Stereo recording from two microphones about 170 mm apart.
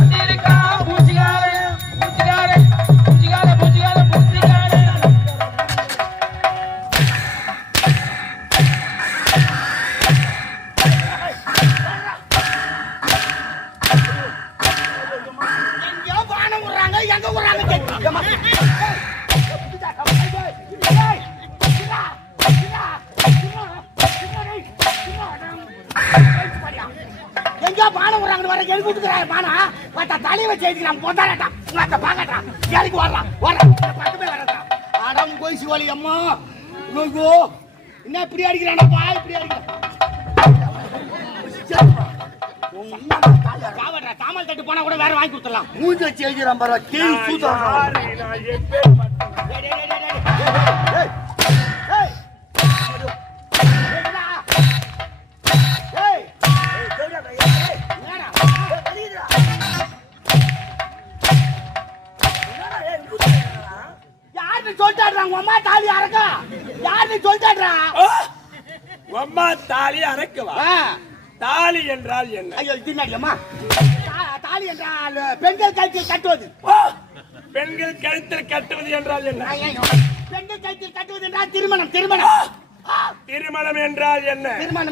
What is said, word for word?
என்ன இப்படி அடிக்கிறான் பாய் இப்படி அடிக்கிறான் தாமல் தட்டு போனா கூட வேற வாங்கி கொடுத்துடலாம் மூஞ்சி வச்சு எழுதிறான் பாரு கேள்வி சூத்தறான் யாரு சொல்லிட்டாடுறாங்க உங்க அம்மா தாலி அறக்கா யாரு சொல்லிட்டாடுறா அம்மா தாலி அறக்கவா தாலி என்றால் என்ன ஐயோ தின்னாடியம்மா தாலி என்றால் பெண்கள் கழுத்தில் கட்டுவது பெண்கள் கழுத்தில் கட்டுவது என்றால் என்ன பெண்கள் கழுத்தில் கட்டுவது என்றால் திருமணம் திருமணம் திருமணம் என்றால் என்ன திருமணம்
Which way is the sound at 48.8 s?
20° left (ahead or behind).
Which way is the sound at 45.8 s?
5° left (ahead or behind).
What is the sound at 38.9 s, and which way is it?
Music, 40° left (ahead or behind).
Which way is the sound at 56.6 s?
5° left (ahead or behind).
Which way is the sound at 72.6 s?
15° left (ahead or behind).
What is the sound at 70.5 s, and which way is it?
Speech, 20° left (ahead or behind).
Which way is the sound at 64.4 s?
20° left (ahead or behind).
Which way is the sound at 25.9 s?
10° left (ahead or behind).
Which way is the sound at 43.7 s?
40° left (ahead or behind).